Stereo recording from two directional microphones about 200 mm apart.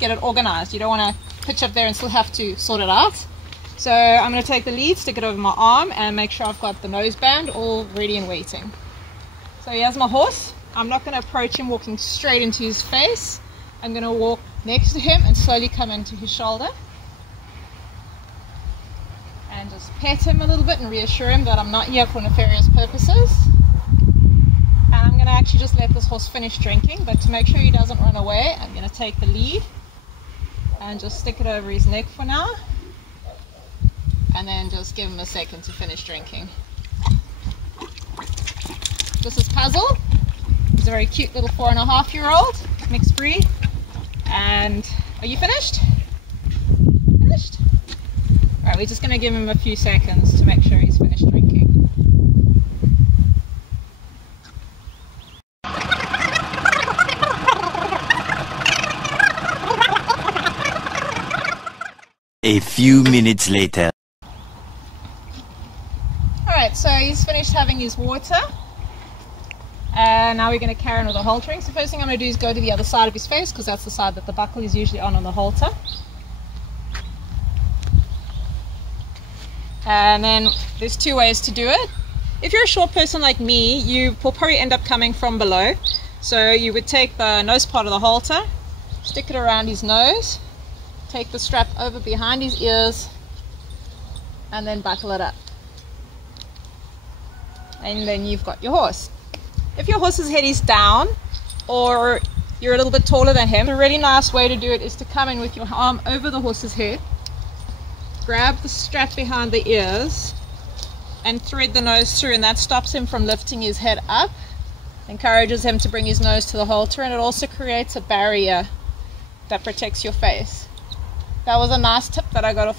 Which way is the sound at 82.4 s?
Centre (ahead or behind).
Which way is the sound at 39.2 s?
25° left (ahead or behind).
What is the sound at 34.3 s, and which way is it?
Speech, 20° left (ahead or behind).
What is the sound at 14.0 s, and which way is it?
A woman's voice, 20° left (ahead or behind).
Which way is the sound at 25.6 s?
25° left (ahead or behind).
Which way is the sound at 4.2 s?
15° left (ahead or behind).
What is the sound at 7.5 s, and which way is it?
A woman's voice, 30° left (ahead or behind).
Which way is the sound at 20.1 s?
15° left (ahead or behind).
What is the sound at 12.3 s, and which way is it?
A woman's voice, 20° left (ahead or behind).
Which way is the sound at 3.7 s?
35° left (ahead or behind).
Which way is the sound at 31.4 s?
15° left (ahead or behind).